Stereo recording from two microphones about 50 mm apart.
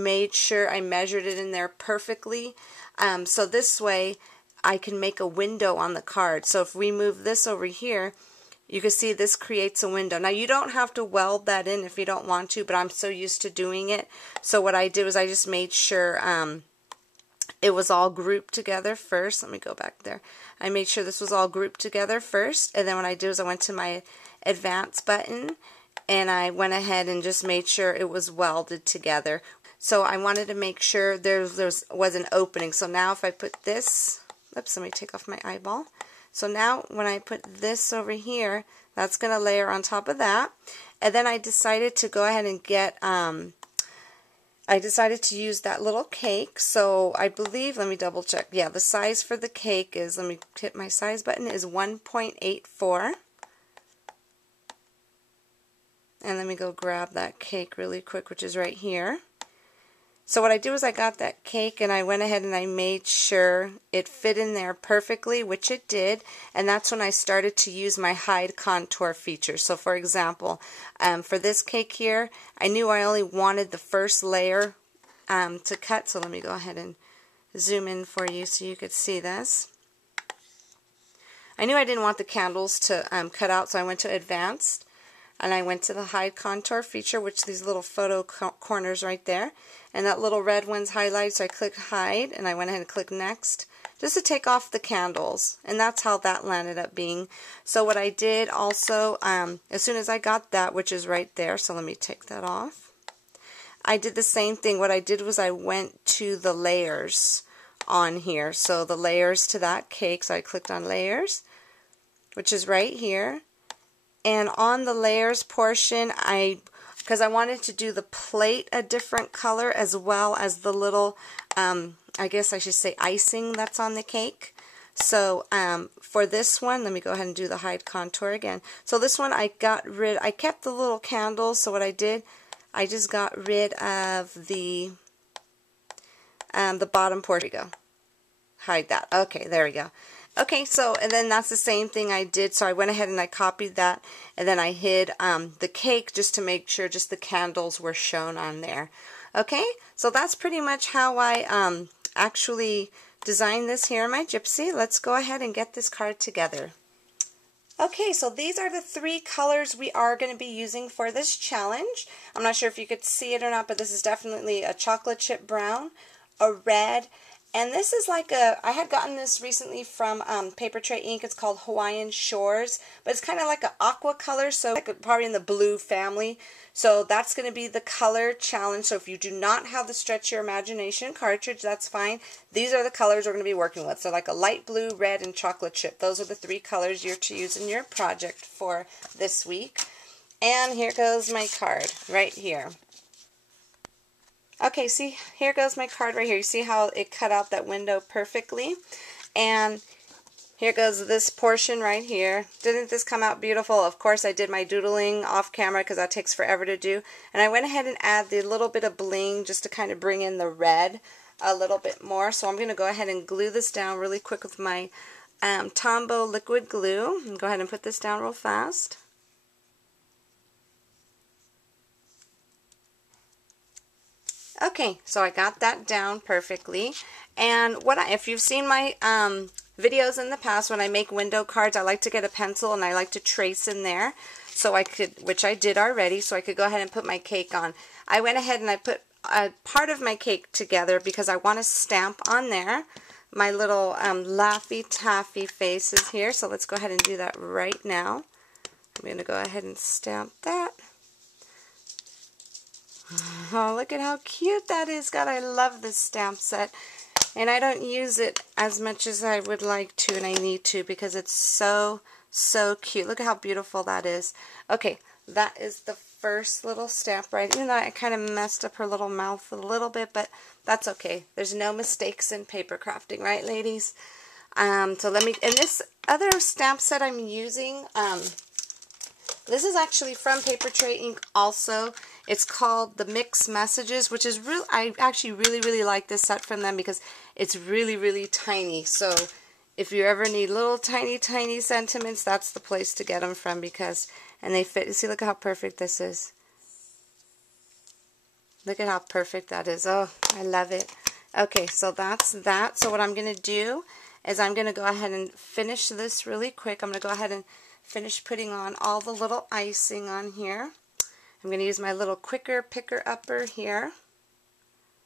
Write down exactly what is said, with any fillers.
made sure I measured it in there perfectly. Um, so this way I can make a window on the card. So if we move this over here, you can see this creates a window. Now you don't have to weld that in if you don't want to, but I'm so used to doing it. So what I did was I just made sure um, it was all grouped together first. Let me go back there. I made sure this was all grouped together first, and then what I did was I went to my advanced button and I went ahead and just made sure it was welded together. So I wanted to make sure there was, was an opening. So now if I put this, oops, let me take off my eyeball. So now when I put this over here, that's going to layer on top of that. And then I decided to go ahead and get, um, I decided to use that little cake. So I believe, let me double check. Yeah, the size for the cake is, let me hit my size button, is one point eight four. And let me go grab that cake really quick, which is right here. So what I did was I got that cake and I went ahead and I made sure it fit in there perfectly, which it did, and that's when I started to use my hide contour feature. So for example, um, for this cake here, I knew I only wanted the first layer um, to cut, so let me go ahead and zoom in for you so you could see this. I knew I didn't want the candles to um, cut out, so I went to advanced. And I went to the hide contour feature, which these little photo co corners right there. And that little red one's highlighted, so I clicked hide, and I went ahead and clicked next, just to take off the candles. And that's how that landed up being. So what I did also, um, as soon as I got that, which is right there, so let me take that off, I did the same thing. What I did was I went to the layers on here. So the layers to that cake, so I clicked on layers, which is right here. And on the layers portion, I, because I wanted to do the plate a different color as well as the little, um, I guess I should say icing that's on the cake. So um, for this one, let me go ahead and do the hide contour again. So this one I got rid, I kept the little candles, so what I did, I just got rid of the, um, the bottom portion. There we go. Hide that. Okay, there we go. Okay, so, and then that's the same thing I did. So I went ahead and I copied that, and then I hid um, the cake just to make sure just the candles were shown on there. Okay, so that's pretty much how I um, actually designed this here in my Gypsy. Let's go ahead and get this card together. Okay, so these are the three colors we are going to be using for this challenge. I'm not sure if you could see it or not, but this is definitely a chocolate chip brown, a red, And this is like a, I had gotten this recently from um, Paper Tray Ink. It's called Hawaiian Shores, but it's kind of like an aqua color, so like probably in the blue family. So that's going to be the color challenge. So if you do not have the Stretch Your Imagination cartridge, that's fine. These are the colors we're going to be working with. So like a light blue, red, and chocolate chip. Those are the three colors you're to use in your project for this week. And here goes my card right here. Okay, see, here goes my card right here. You see how it cut out that window perfectly? And here goes this portion right here. Didn't this come out beautiful? Of course, I did my doodling off camera because that takes forever to do. And I went ahead and add the little bit of bling just to kind of bring in the red a little bit more. So I'm going to go ahead and glue this down really quick with my um, Tombow liquid glue. And go ahead and put this down real fast. Okay, so I got that down perfectly. And what I, if you've seen my um, videos in the past, when I make window cards, I like to get a pencil and I like to trace in there. So I could, which I did already, so I could go ahead and put my cake on. I went ahead and I put a part of my cake together because I want to stamp on there my little um, Laffy Taffy faces here. So let's go ahead and do that right now. I'm going to go ahead and stamp that. Oh, look at how cute that is. God, I love this stamp set. And I don't use it as much as I would like to and I need to because it's so, so cute. Look at how beautiful that is. Okay, that is the first little stamp right. Even though I kind of messed up her little mouth a little bit, but that's okay. There's no mistakes in paper crafting, right, ladies? Um, so let me, and this other stamp set I'm using, um, this is actually from Paper Tray Ink also. It's called the Mix Messages, which is real. I actually really, really like this set from them because it's really, really tiny. So if you ever need little tiny, tiny sentiments, that's the place to get them from because, and they fit. See, look at how perfect this is. Look at how perfect that is. Oh, I love it. Okay, so that's that. So what I'm going to do is I'm going to go ahead and finish this really quick. I'm going to go ahead and finish putting on all the little icing on here. I'm going to use my little quicker picker upper here.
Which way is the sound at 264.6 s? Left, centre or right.
Centre.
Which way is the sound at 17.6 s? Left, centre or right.
Left.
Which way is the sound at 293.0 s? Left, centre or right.
Left.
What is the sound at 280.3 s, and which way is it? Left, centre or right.
Speech, right.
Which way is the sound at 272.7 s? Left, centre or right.
Centre.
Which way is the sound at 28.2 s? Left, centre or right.
Left.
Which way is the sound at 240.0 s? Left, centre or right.
Left.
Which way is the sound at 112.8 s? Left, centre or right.
Left.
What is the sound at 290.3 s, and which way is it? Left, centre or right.
Music, left.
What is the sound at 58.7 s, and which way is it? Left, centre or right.
Speech, left.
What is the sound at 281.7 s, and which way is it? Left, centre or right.
Speech, centre.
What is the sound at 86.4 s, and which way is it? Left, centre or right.
Speech, left.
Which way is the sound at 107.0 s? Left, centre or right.
Left.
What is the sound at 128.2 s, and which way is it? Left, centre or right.
Speech, left.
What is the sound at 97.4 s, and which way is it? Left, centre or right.
Speech, left.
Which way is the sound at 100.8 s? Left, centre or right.
Left.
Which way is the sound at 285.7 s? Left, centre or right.
Left.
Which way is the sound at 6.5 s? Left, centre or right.
Left.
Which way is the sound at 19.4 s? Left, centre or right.
Left.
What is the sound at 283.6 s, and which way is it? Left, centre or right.
Music, left.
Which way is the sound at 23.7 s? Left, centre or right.
Left.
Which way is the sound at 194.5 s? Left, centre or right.
Centre.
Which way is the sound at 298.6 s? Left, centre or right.
Left.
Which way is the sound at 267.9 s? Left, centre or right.
Left.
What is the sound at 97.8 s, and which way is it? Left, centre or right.
Speech, left.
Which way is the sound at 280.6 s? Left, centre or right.
Right.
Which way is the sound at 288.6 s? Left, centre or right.
Right.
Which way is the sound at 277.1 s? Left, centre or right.
Right.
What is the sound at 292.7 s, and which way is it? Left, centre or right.
Speech, left.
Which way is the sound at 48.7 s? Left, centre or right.
Left.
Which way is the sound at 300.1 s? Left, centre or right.
Centre.